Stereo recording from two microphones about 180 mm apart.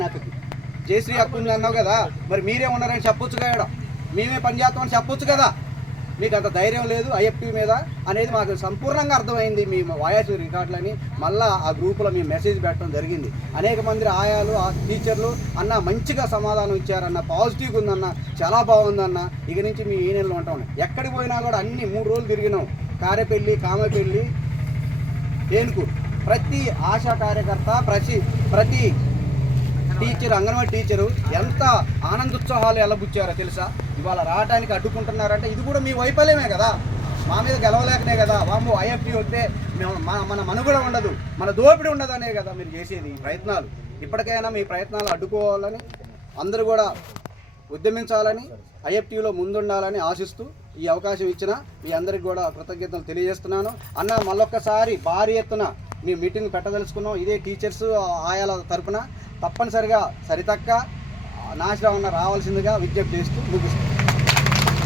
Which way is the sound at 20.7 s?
15° right (ahead or behind).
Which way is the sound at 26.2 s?
25° right (ahead or behind).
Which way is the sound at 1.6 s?
25° right (ahead or behind).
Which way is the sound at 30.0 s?
20° right (ahead or behind).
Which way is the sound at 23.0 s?
20° right (ahead or behind).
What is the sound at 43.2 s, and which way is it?
Speech, 20° right (ahead or behind).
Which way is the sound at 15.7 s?
20° right (ahead or behind).